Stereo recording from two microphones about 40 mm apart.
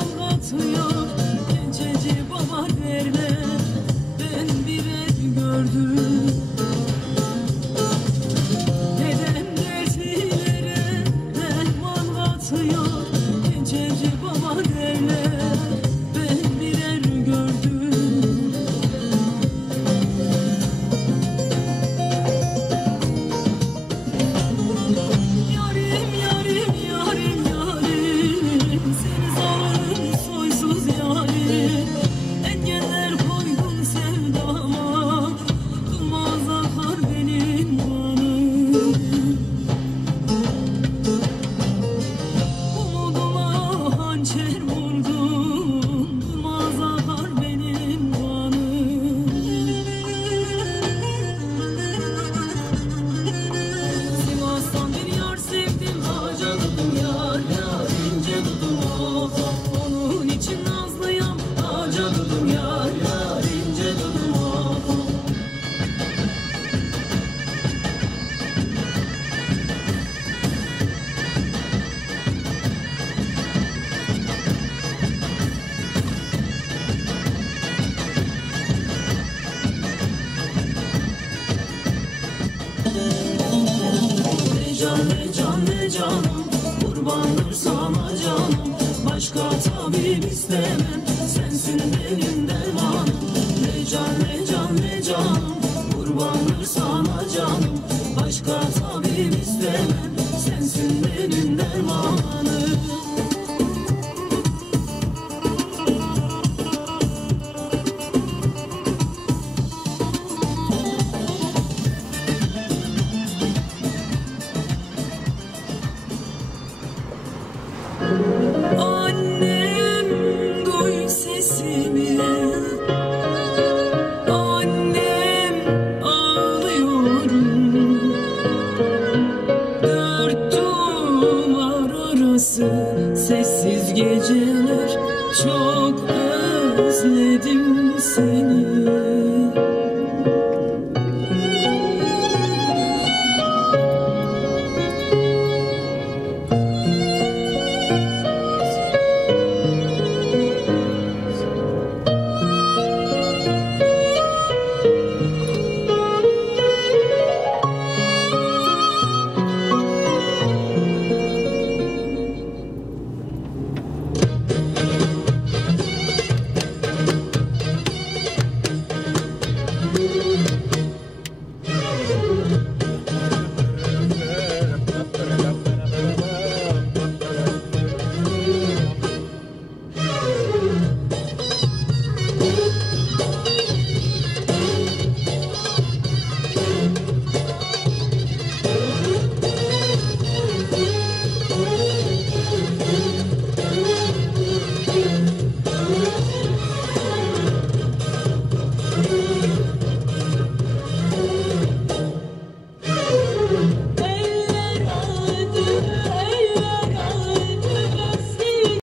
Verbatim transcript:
Kurbandır sana canım, başka tabip istemem, sensin benim dermanım. Ne can ne can ne canım, kurbandır sana canım, başka tabip istemem, sensin benim dermanım. Annem duy sesimi, annem ağlıyorum, dört duvar arası sessiz geceler, çok özledim seni.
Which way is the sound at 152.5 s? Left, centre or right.
Centre.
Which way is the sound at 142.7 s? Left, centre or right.
Centre.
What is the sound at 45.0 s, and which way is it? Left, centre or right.
Music, centre.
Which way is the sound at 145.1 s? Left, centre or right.
Centre.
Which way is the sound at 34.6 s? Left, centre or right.
Centre.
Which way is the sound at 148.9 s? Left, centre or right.
Centre.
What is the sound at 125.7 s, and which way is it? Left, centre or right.
Music, centre.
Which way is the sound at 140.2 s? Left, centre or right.
Centre.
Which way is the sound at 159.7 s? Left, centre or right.
Centre.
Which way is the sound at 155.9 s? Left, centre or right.
Centre.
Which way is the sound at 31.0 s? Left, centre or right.
Centre.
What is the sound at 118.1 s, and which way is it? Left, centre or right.
Music, centre.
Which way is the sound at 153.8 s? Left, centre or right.
Right.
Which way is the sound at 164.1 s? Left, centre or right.
Centre.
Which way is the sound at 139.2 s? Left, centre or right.
Centre.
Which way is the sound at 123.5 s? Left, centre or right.
Centre.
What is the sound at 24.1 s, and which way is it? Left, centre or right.
Music, centre.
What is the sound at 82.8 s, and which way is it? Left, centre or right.
Music, centre.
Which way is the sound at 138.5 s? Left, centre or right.
Right.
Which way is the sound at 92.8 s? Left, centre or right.
Centre.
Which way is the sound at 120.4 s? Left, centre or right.
Centre.